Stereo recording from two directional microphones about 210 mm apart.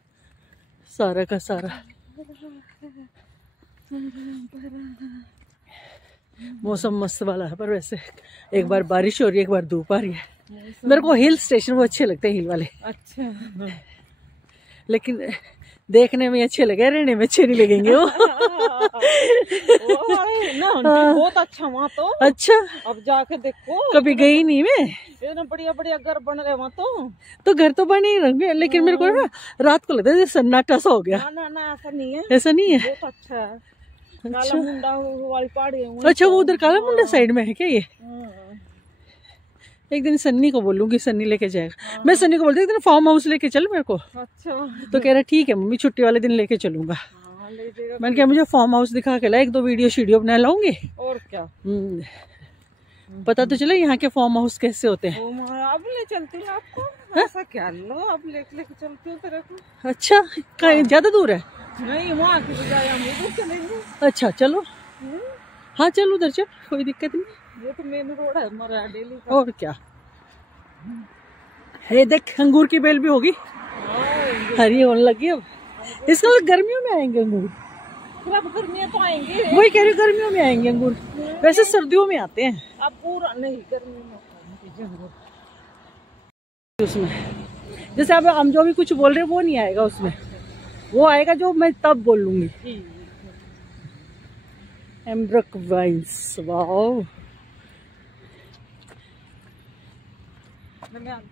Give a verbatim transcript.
सारा का सारा। मौसम मस्त वाला है, पर वैसे एक बार बारिश हो रही है, एक बार धूप आ रही है। मेरे को हिल स्टेशन वो अच्छे लगते हैं, हिल वाले। अच्छा, लेकिन देखने में अच्छे लगे, रहने में अच्छे नहीं लगेंगे वो। ना बहुत अच्छा वहाँ तो। अच्छा, अब जाके देखो। कभी गई नहीं मैं। इतने बढ़िया बढ़िया घर बन रहे वहाँ तो। तो घर तो बने ही रहेंगे, लेकिन मेरे को ना रात को लगता है सन्नाटा सा हो गया। ना ना ना, ऐसा नहीं है, ऐसा नहीं है, बहुत अच्छा है। अच्छा, काला मुंडा वाली पहाड़ी है। अच्छा, वो उधर काला मुंडा साइड में है क्या ये? एक दिन सन्नी को बोलूंगी, सन्नी लेके जाएगा। हाँ। मैं सन्नी को बोलती हूँ फार्म हाउस लेके चल मेरे को। अच्छा, तो कह रहा ठीक है मम्मी, छुट्टी वाले दिन लेके चलूंगा। हाँ, ले मैंने कहा मुझे फार्म हाउस दिखा के ला, एक दो वीडियो शीडियो बना लाऊंगी। और क्या, पता तो चले यहाँ के फार्म हाउस कैसे होते हैं। अब ले चलती हूँ आपको। ऐसा क्या, लो अब लेके लेके चलती हूँ तेरे को। अच्छा, कहीं ज्यादा दूर है? नहीं, वहाँ की बजाय हम उधर चलेंगे। अच्छा चलो। हाँ चल उधर चल, कोई दिक्कत नहीं। ये तो मेन रोड है हमारा डेली का। और क्या, हे देख अंगूर की बेल भी होगी, हरी होने लगी अब। इसका गर्मियों में आएंगे अंगूर। अब गर्मियों तो आएंगे, वही कह रही गर्मियों में आएंगे अंगूर। वैसे सर्दियों में आते हैं। अब पूरा नहीं, गर्मियों में उसमें जैसे अब हम जो भी कुछ बोल रहे हैं वो नहीं आएगा उसमें, वो आएगा जो मैं तब बोल लूंगी। एम्ब्रक वाइन्स, वाओ।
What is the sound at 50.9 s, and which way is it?
Speech, 35° right (ahead or behind).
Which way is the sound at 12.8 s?
50° right (ahead or behind).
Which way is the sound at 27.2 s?
5° right (ahead or behind).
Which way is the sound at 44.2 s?
45° right (ahead or behind).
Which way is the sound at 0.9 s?
10° left (ahead or behind).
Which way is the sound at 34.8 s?
35° right (ahead or behind).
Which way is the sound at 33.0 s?
40° right (ahead or behind).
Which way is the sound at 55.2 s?
45° right (ahead or behind).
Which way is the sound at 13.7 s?
5° left (ahead or behind).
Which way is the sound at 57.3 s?
45° right (ahead or behind).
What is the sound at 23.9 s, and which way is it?
A woman's voice, centre (ahead or behind).